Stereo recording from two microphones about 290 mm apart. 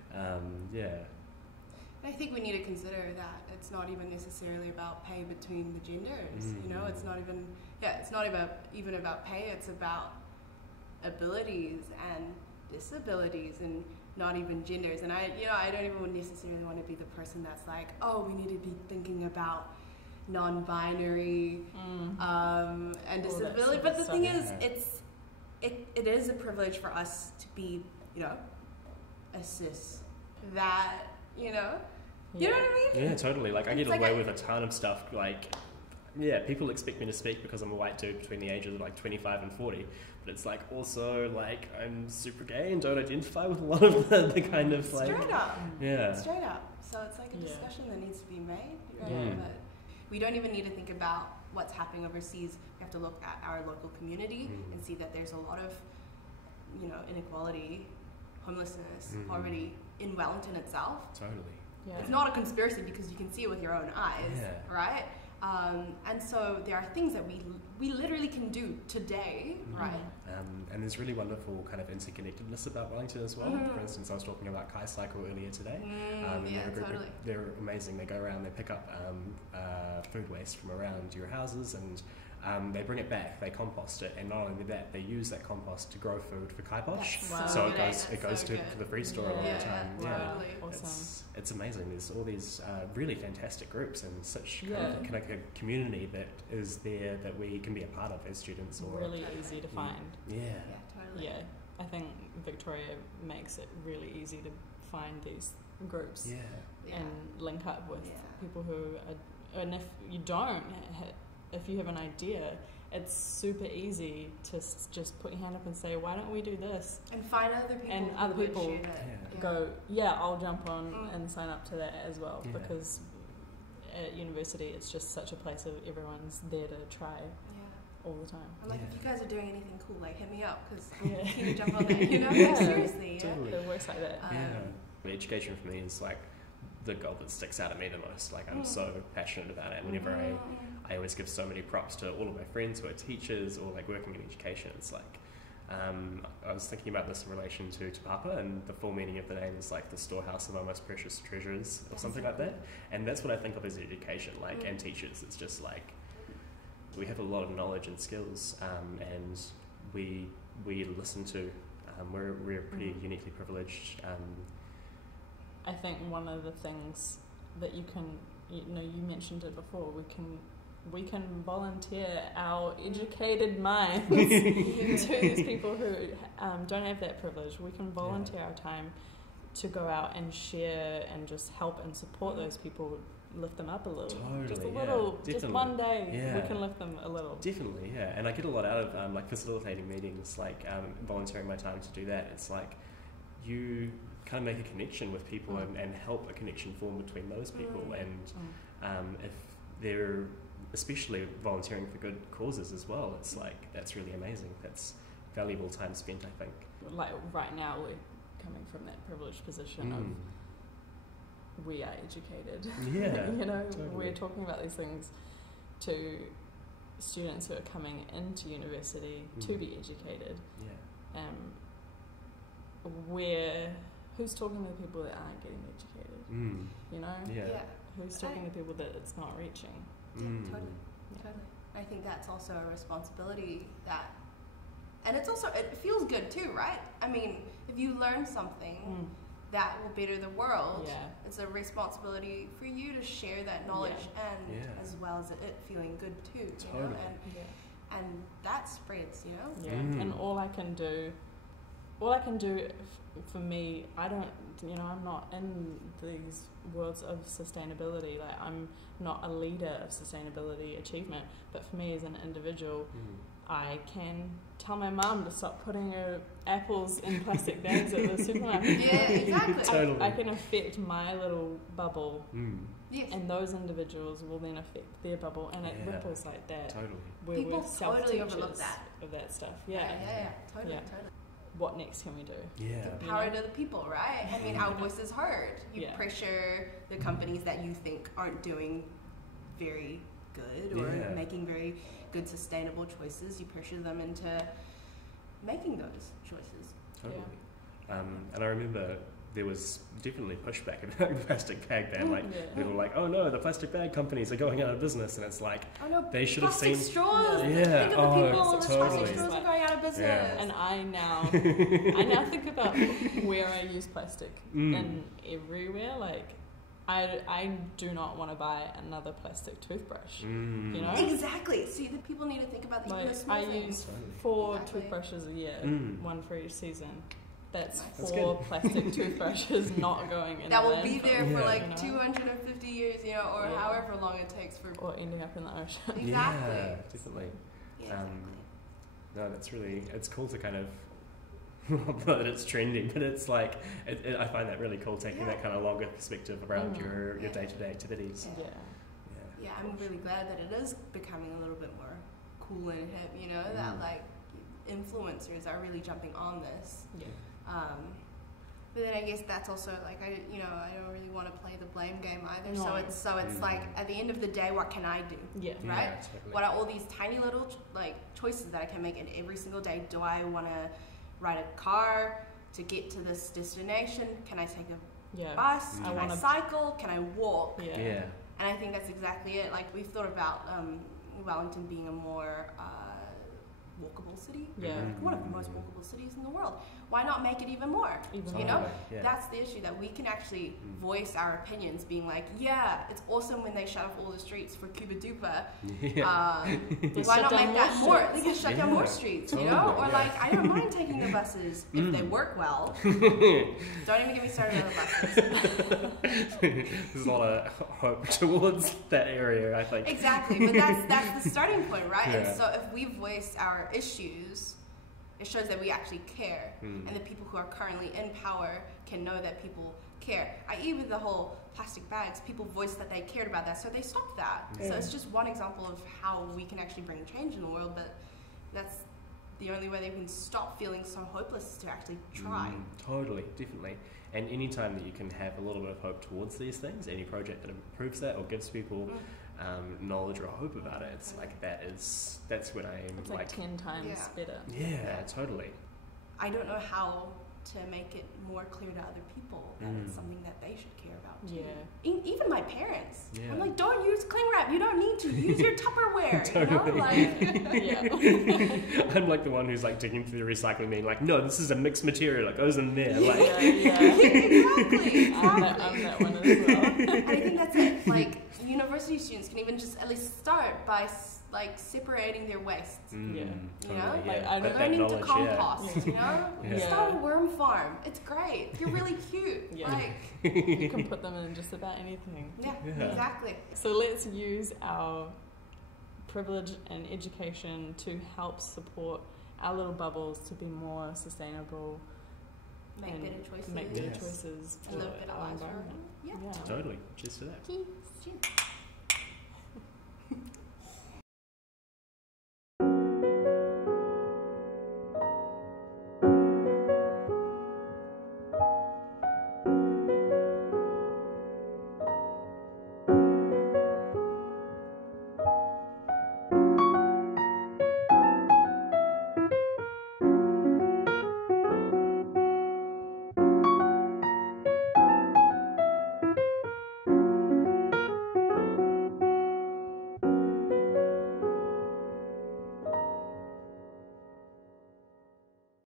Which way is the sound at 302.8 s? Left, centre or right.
Right.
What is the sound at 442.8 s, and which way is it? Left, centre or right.
Speech, centre.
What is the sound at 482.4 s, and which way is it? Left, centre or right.
A woman's voice, left.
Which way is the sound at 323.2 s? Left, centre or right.
Centre.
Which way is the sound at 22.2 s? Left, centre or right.
Left.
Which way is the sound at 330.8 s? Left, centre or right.
Left.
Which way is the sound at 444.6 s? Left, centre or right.
Right.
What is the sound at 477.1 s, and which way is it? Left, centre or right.
A woman's voice, left.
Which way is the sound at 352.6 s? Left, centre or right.
Left.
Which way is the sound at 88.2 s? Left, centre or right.
Right.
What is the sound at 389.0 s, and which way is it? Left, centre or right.
A woman's voice, left.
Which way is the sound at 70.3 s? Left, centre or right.
Right.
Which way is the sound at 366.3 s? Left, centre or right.
Left.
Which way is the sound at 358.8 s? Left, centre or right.
Left.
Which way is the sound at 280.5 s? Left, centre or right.
Left.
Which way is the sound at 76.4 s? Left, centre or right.
Left.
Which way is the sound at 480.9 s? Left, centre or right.
Centre.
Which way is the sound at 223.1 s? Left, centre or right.
Centre.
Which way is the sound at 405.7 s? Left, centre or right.
Right.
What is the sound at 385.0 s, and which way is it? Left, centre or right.
A woman's voice, left.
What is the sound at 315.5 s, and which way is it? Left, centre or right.
Speech, centre.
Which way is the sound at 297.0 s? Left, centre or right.
Right.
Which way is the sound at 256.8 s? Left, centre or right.
Centre.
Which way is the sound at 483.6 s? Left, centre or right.
Centre.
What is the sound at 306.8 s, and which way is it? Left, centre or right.
Speech, left.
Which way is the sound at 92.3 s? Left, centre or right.
Right.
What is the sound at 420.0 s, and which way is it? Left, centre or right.
A woman's voice, left.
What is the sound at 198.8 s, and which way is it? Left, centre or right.
A man's voice, right.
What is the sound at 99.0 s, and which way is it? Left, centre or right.
A woman's voice, centre.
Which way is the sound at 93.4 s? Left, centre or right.
Right.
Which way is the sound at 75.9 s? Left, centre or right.
Left.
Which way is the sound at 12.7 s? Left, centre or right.
Left.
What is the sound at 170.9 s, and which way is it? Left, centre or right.
Speech, centre.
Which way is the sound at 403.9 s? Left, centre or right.
Left.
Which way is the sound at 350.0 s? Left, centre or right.
Left.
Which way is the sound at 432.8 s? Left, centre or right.
Right.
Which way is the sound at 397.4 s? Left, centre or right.
Left.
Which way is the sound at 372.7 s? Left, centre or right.
Left.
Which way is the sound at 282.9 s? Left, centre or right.
Left.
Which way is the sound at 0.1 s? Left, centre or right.
Right.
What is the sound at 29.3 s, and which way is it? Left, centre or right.
A woman's voice, left.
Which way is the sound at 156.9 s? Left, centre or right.
Right.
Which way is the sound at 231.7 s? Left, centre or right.
Left.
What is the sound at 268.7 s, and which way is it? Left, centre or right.
A man's voice, left.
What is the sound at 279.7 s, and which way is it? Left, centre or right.
Speech, left.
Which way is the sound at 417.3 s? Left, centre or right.
Left.